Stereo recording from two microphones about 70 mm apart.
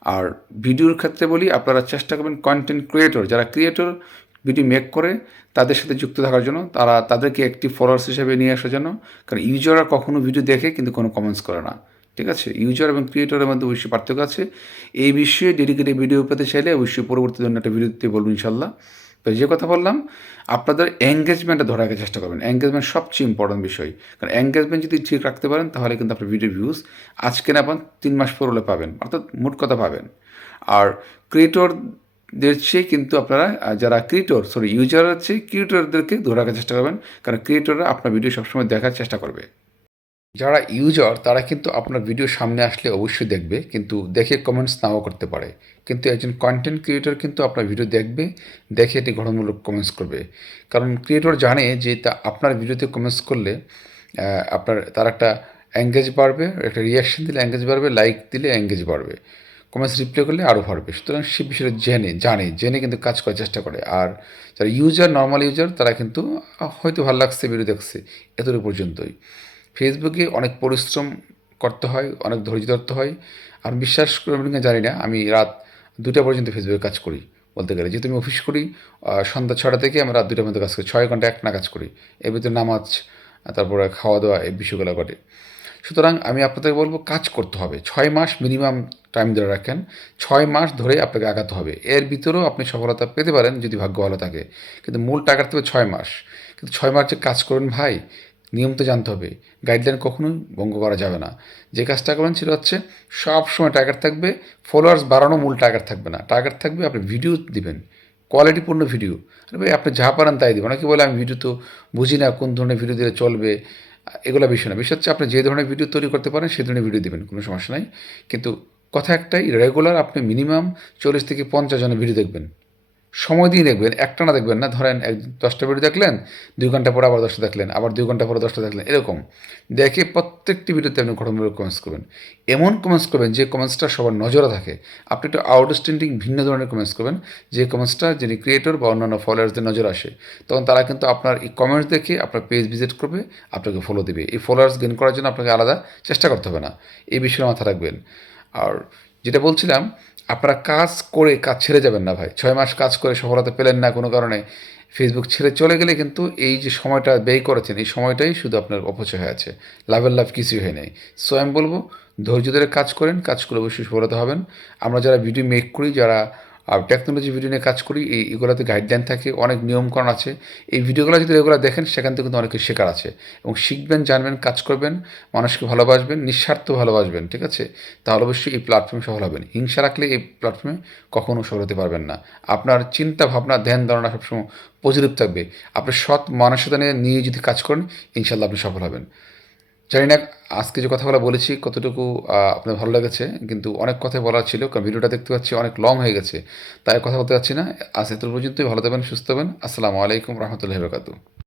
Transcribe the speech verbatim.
আর ভিডিওর ক্ষেত্রে বলি, আপনারা চেষ্টা করবেন কন্টেন্ট ক্রিয়েটর, যারা ক্রিয়েটর ভিডিও মেক করে তাদের সাথে যুক্ত থাকার জন্য, তারা তাদেরকে একটি ফলোয়ার্স হিসেবে নিয়ে আসার জন্য। কারণ ইউজাররা কখনো ভিডিও দেখে কিন্তু কোনো কমেন্টস করে না, ঠিক আছে? ইউজার এবং ক্রিয়েটরের মধ্যে অবশ্যই পার্থক্য আছে। এই বিষয়ে ডেডিকেটেড ভিডিও পেতে চাইলে অবশ্যই পরবর্তী জন্য একটা ভিডিওতে বলবো ইনশাল্লাহ। তো যে কথা বললাম, আপনাদের এঙ্গেজমেন্টটা ধরে রাখার চেষ্টা করবেন। এঙ্গেজমেন্ট সবচেয়ে ইম্পর্টেন্ট বিষয়, কারণ এঙ্গেজমেন্ট যদি ঠিক রাখতে পারেন তাহলে কিন্তু আপনার ভিডিও ভিউজ আজকে না পান, তিন মাস পর হলে পাবেন, অর্থাৎ মোট কথা পাবেন। আর ক্রিয়েটরদের চেয়ে কিন্তু আপনারা যারা ক্রিয়েটর সরি ইউজারের চেয়ে ক্রিয়েটরদেরকে ধরে রাখার চেষ্টা করবেন, কারণ ক্রিয়েটররা আপনার ভিডিও সবসময় দেখার চেষ্টা করবে। যারা ইউজার তারা কিন্তু আপনার ভিডিও সামনে আসলে অবশ্যই দেখবে, কিন্তু দেখে কমেন্টস নাও করতে পারে। কিন্তু একজন কন্টেন্ট ক্রিয়েটর কিন্তু আপনার ভিডিও দেখবে, দেখে এটি গঠনমূলক কমেন্টস করবে। কারণ ক্রিয়েটর জানে যে তা আপনার ভিডিওতে কমেন্টস করলে আপনার তার একটা এঙ্গেজ বাড়বে, একটা রিয়াকশন দিলে এঙ্গেজ বাড়বে, লাইক দিলে এঙ্গেজ বাড়বে, কমেন্টস রিপ্লাই করলে আরও বাড়বে। সুতরাং সে বিষয়টা জেনে জানে জেনে কিন্তু কাজ করার চেষ্টা করে। আর যারা ইউজার নর্মাল ইউজার তারা কিন্তু হয়তো ভালো লাগছে ভিডিও দেখছে, এতটুকু পর্যন্তই। ফেসবুকে অনেক পরিশ্রম করতে হয়, অনেক ধৈর্য ধরতে হয়। আর বিশ্বাস করবেন কিনা জানি না, আমি রাত দুটা পর্যন্ত ফেসবুকে কাজ করি বলতে গেলে। যেহেতু আমি অফিস করি সন্ধ্যা ছটা থেকে আমি রাত দুটা পর্যন্ত কাজ করি, ছয় ঘন্টা এক না কাজ করি। এর ভিতরে নামাজ, তারপরে খাওয়া দাওয়া, এই বিষয়গুলো ঘটে। সুতরাং আমি আপনাদের বলবো কাজ করতে হবে। ছয় মাস মিনিমাম টাইম ধরে রাখেন, ছয় মাস ধরে আপনাকে আগাতে হবে। এর ভিতরেও আপনি সফলতা পেতে পারেন যদি ভাগ্য ভালো থাকে, কিন্তু মূল টাকাতে হবে ছয় মাস। কিন্তু ছয় মাস যে কাজ করবেন ভাই, নিয়ম তো জানতে হবে, গাইডলাইন কখনোই ভঙ্গ করা যাবে না। যে কাজটা করবেন সেটা হচ্ছে সব সময় টার্গেট থাকবে, ফলোয়ার্স বাড়ানো মূল টার্গেট থাকবে না। টার্গেট থাকবে আপনি ভিডিও দিবেন, কোয়ালিটিপূর্ণ ভিডিও। আরে ভাই আপনি যা পারেন তাই দেবেন। অনেকে বলে আমি ভিডিও তো বুঝি না, কোন ধরনের ভিডিও দিলে চলবে, এগুলো বিষয় না। বিষয় হচ্ছে আপনি যে ধরনের ভিডিও তৈরি করতে পারেন সেই ধরনের ভিডিও দেবেন, কোনো সমস্যা নাই। কিন্তু কথা একটাই, রেগুলার আপনি মিনিমাম চল্লিশ থেকে পঞ্চাশ জনের ভিডিও দেখবেন, সময় দিয়ে দেখবেন, একটা না দেখবেন না। ধরেন এক দশটা ভিডিও দেখলেন, দুই ঘন্টা পরে আবার দশটা দেখলেন, আবার দুই ঘন্টা পরে দশটা দেখলেন, এরকম দেখে প্রত্যেকটি ভিডিওতে আপনি গঠনমূলক কমেন্টস করবেন। এমন কমেন্টস করবেন যে কমেন্টসটা সবার নজরে থাকে। আপনি একটু আউটস্ট্যান্ডিং ভিন্ন ধরনের কমেন্টস করবেন, যে কমেন্টসটা যিনি ক্রিয়েটর বা অন্যান্য ফলোয়ার্সদের নজরে আসে। তখন তারা কিন্তু আপনার এই কমেন্টস দেখে আপনার পেজ ভিজিট করবে, আপনাকে ফলো দেবে। এই ফলোয়ার্স গেইন করার জন্য আপনাকে আলাদা চেষ্টা করতে হবে না, এই বিষয়ে মাথা রাখবেন। আর যেটা বলছিলাম, আপনারা কাজ করে কাজ ছেড়ে যাবেন না ভাই। ছয় মাস কাজ করে সফলতা পেলেন না কোনো কারণে, ফেসবুক ছেড়ে চলে গেলে কিন্তু এই যে সময়টা ব্যয় করেছেন, এই সময়টাই শুধু আপনার অপচয় হয়ে আছে, লাভের লাভ কিছুই হয় নাই। সো আমি বলবো ধৈর্য ধরে কাজ করেন, কাজ করে অবশ্যই সফলতা হবেন। আমরা যারা ভিডিও মেক করি, যারা টেকনোলজি ভিডিও নিয়ে কাজ করি, এই এগুলোতে গাইডলাইন থাকে, অনেক নিয়মকানুন আছে। এই ভিডিওগুলো যদি রেগুলার দেখেন সেখান থেকে কিন্তু অনেক কিছু শেখার আছে, এবং শিখবেন, জানবেন, কাজ করবেন, মানুষকে ভালোবাসবেন, নিঃস্বার্থ ভালোবাসবেন, ঠিক আছে? তাহলে অবশ্যই এই প্ল্যাটফর্মে সফল হবেন। হিংসা রাখলে এই প্ল্যাটফর্মে কখনও সফল হতে পারবেন না। আপনার চিন্তা ভাবনা, ধ্যান ধারণা সবসময় পজিটিভ থাকবে। আপনি সৎ মানসিকতা নিয়ে যদি কাজ করেন, ইনশাল্লাহ আপনি সফল হবেন। জানি না আজকে যে কথাগুলো বলেছি কতটুকু আপনার ভালো লেগেছে, কিন্তু অনেক কথাই বলার ছিল, কারণ ভিডিওটা দেখতে পাচ্ছি অনেক লং হয়ে গেছে, তাই কথা বলতে পারছি না। আজ এত পর্যন্তই। ভালো থাকবেন, সুস্থ হবেন। আসসালামু আলাইকুম রহমতুল্লাহি ওয়া বারাকাতুহু।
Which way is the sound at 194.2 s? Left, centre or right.
Left.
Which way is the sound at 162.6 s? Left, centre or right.
Left.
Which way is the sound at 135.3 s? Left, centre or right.
Left.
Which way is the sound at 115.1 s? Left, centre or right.
Left.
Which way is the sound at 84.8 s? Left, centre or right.
Left.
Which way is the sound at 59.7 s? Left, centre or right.
Left.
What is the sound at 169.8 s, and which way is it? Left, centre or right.
Speech, left.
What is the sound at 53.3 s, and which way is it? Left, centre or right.
Speech, left.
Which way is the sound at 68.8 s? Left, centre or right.
Left.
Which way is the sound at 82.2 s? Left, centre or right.
Left.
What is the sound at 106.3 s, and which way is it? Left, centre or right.
Speech, left.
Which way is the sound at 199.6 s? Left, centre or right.
Left.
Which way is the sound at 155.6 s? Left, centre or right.
Left.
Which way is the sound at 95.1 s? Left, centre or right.
Left.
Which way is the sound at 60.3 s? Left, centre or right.
Left.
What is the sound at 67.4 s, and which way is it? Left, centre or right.
Speech, left.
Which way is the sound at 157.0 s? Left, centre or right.
Left.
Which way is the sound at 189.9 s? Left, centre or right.
Left.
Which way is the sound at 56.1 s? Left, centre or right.
Left.